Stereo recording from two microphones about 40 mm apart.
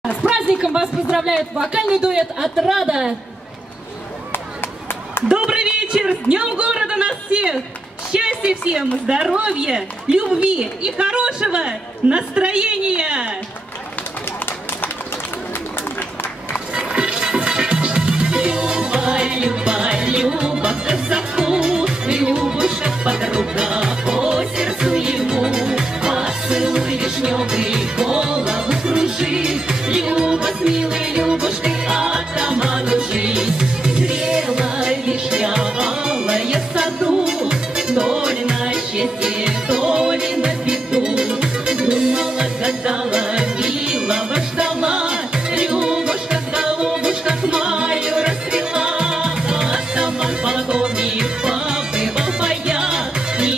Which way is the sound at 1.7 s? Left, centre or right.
Right.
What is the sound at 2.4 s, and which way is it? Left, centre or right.
A woman's voice, centre.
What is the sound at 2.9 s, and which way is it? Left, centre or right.
A woman's voice, centre.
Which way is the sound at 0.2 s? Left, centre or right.
Centre.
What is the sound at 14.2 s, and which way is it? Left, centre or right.
Run, left.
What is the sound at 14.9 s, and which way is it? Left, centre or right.
Bird, left.